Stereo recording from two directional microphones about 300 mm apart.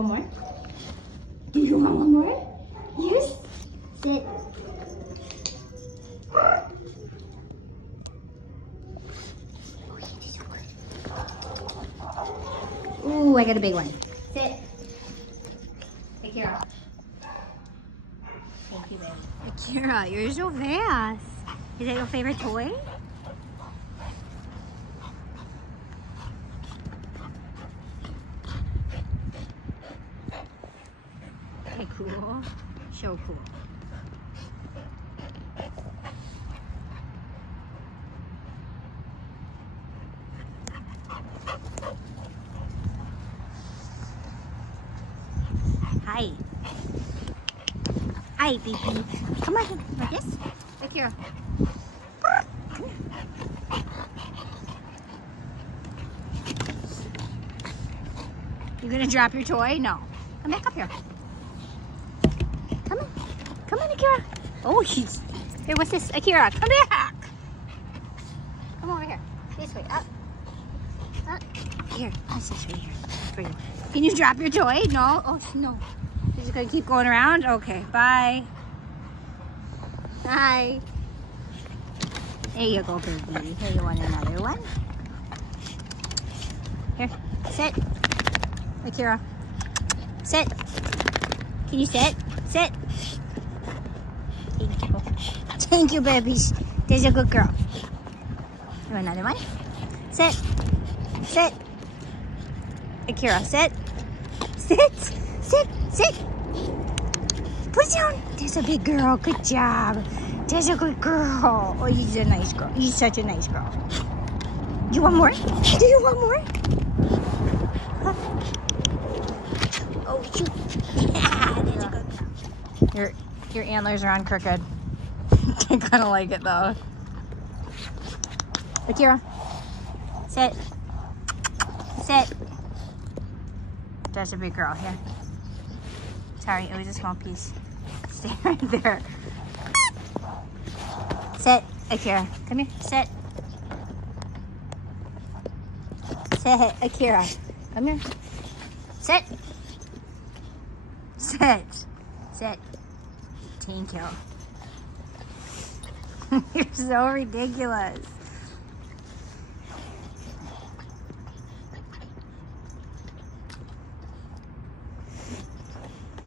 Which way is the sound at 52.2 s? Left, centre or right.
Centre.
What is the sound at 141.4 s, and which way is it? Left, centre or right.
A woman's voice, centre.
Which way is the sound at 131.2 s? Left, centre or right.
Centre.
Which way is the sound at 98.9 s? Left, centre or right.
Centre.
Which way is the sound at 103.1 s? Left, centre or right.
Centre.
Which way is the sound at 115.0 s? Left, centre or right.
Centre.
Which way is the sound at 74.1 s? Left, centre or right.
Centre.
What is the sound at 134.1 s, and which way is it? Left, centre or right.
Speech, centre.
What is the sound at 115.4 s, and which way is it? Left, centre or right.
Speech, centre.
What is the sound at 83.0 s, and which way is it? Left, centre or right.
Speech, centre.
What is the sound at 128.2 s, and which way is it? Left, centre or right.
Scratch, left.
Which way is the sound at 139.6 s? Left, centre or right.
Centre.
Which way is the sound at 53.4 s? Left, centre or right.
Left.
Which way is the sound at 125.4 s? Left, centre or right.
Left.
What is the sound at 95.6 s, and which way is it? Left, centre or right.
Speech, centre.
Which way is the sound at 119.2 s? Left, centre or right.
Centre.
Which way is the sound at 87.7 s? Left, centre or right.
Centre.